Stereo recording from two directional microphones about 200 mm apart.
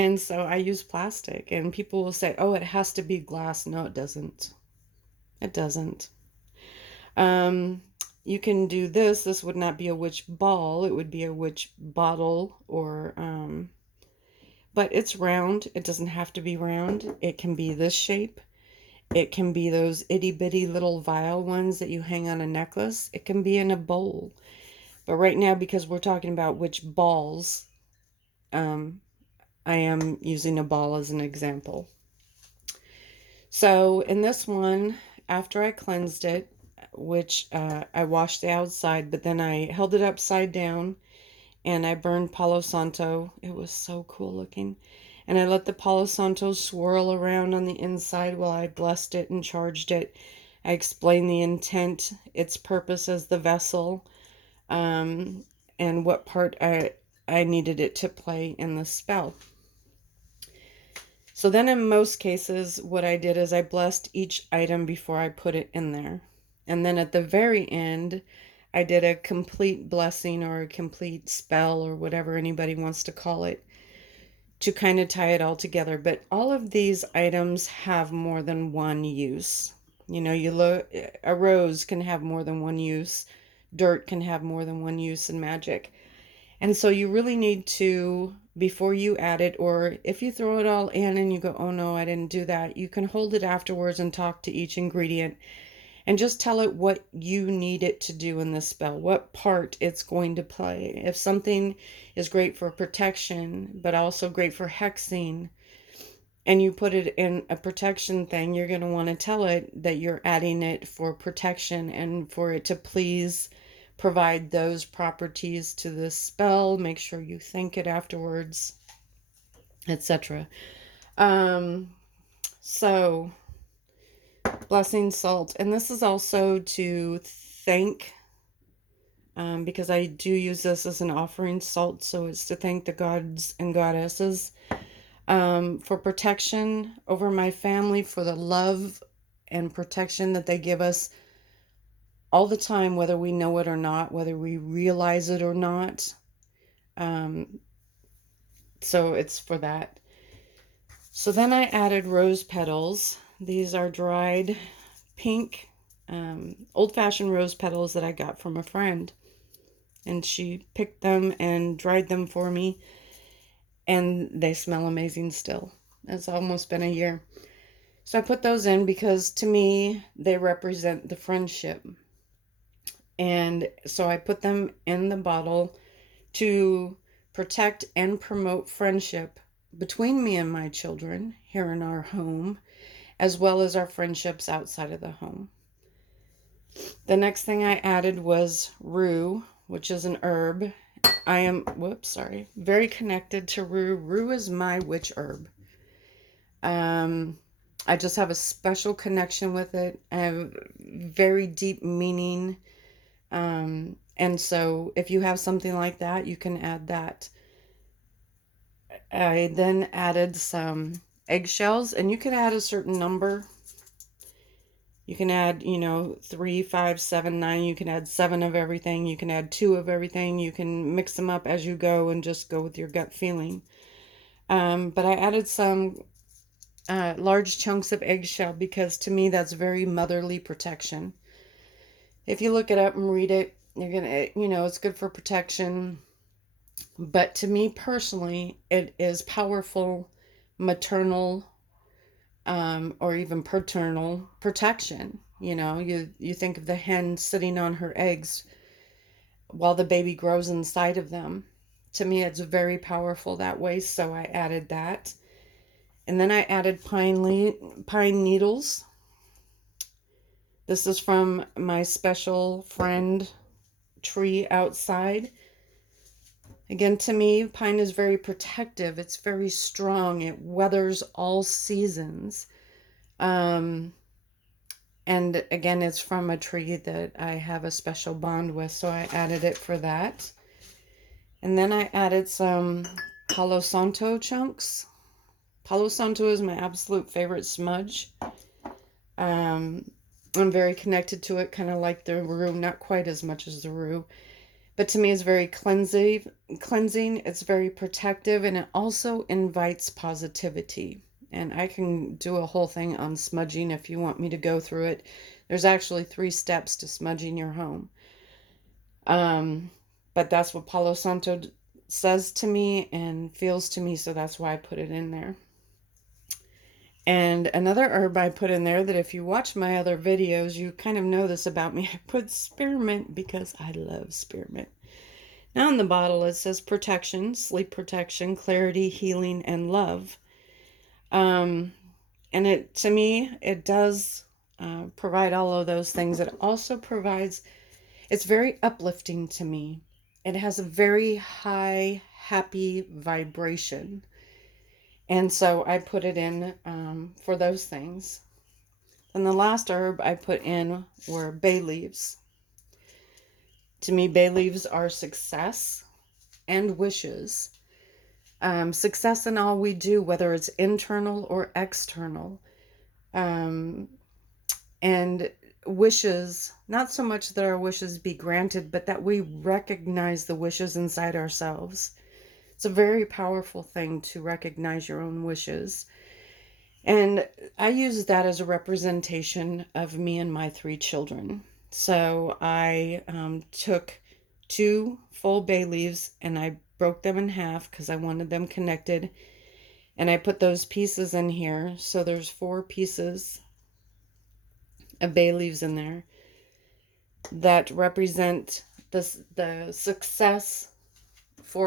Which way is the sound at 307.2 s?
20° right (ahead or behind).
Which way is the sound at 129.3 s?
30° right (ahead or behind).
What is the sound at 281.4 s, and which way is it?
Speech, 20° right (ahead or behind).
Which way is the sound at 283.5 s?
30° right (ahead or behind).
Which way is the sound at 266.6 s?
20° right (ahead or behind).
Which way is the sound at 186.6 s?
35° right (ahead or behind).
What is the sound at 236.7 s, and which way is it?
Speech, 25° right (ahead or behind).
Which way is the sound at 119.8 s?
35° right (ahead or behind).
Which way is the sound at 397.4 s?
30° right (ahead or behind).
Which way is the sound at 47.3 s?
30° right (ahead or behind).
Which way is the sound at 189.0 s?
25° right (ahead or behind).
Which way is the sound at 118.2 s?
35° right (ahead or behind).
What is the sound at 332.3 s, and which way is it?
Speech, 35° right (ahead or behind).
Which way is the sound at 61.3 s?
35° right (ahead or behind).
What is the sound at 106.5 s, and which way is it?
Speech, 30° right (ahead or behind).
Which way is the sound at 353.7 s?
40° right (ahead or behind).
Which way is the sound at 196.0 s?
20° right (ahead or behind).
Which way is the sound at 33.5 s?
30° right (ahead or behind).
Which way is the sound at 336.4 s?
35° right (ahead or behind).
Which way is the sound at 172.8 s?
30° right (ahead or behind).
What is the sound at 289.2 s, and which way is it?
Speech, 35° right (ahead or behind).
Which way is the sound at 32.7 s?
35° right (ahead or behind).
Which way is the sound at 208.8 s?
30° right (ahead or behind).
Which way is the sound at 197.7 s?
20° right (ahead or behind).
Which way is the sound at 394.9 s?
30° right (ahead or behind).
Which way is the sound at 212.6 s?
25° right (ahead or behind).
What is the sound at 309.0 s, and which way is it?
Speech, 25° right (ahead or behind).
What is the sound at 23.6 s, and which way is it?
Speech, 25° right (ahead or behind).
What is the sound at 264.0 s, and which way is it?
Speech, 40° right (ahead or behind).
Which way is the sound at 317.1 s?
30° right (ahead or behind).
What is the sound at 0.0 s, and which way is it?
Speech, 30° right (ahead or behind).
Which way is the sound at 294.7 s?
25° right (ahead or behind).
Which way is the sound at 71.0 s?
35° right (ahead or behind).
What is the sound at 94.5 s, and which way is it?
Speech, 30° right (ahead or behind).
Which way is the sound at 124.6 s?
30° right (ahead or behind).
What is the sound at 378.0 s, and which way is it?
A woman's voice, 25° right (ahead or behind).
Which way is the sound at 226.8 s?
Centre (ahead or behind).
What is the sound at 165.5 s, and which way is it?
Speech, 30° right (ahead or behind).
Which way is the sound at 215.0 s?
30° right (ahead or behind).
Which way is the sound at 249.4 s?
25° right (ahead or behind).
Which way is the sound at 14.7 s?
30° right (ahead or behind).